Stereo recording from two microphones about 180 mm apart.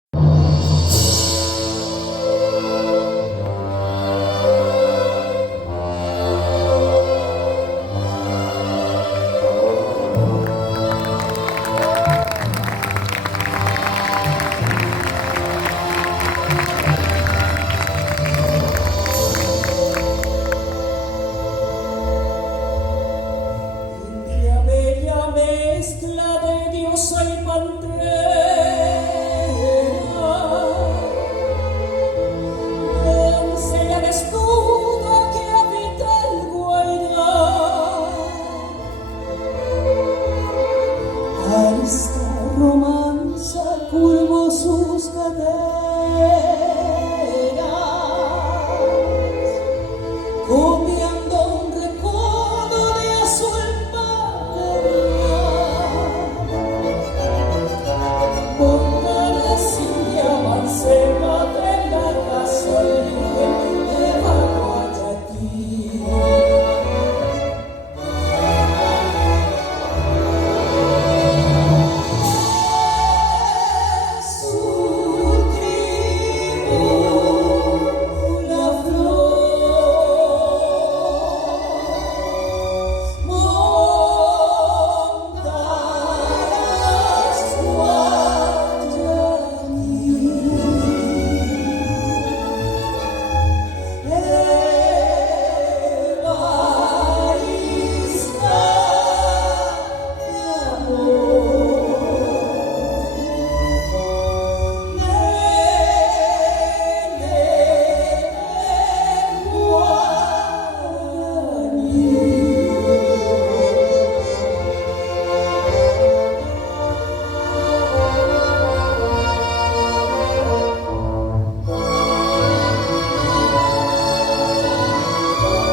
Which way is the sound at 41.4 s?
35° left (ahead or behind).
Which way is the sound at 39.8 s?
30° left (ahead or behind).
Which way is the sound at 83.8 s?
35° left (ahead or behind).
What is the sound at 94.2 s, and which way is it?
Music, 40° left (ahead or behind).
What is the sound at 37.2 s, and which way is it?
Music, 35° left (ahead or behind).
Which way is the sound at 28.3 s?
30° left (ahead or behind).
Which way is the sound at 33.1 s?
30° left (ahead or behind).